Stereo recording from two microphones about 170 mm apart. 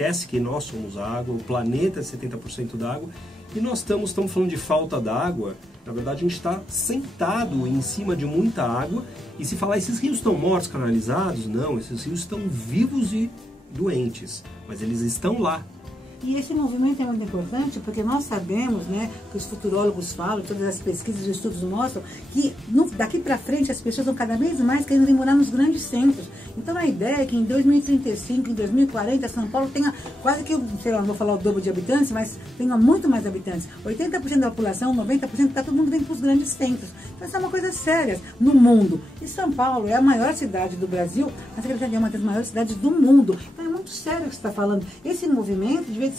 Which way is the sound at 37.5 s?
15° left (ahead or behind).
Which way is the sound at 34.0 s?
15° left (ahead or behind).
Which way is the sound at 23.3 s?
10° left (ahead or behind).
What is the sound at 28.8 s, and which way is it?
A woman's voice, 10° left (ahead or behind).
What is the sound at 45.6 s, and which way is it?
A woman's voice, centre (ahead or behind).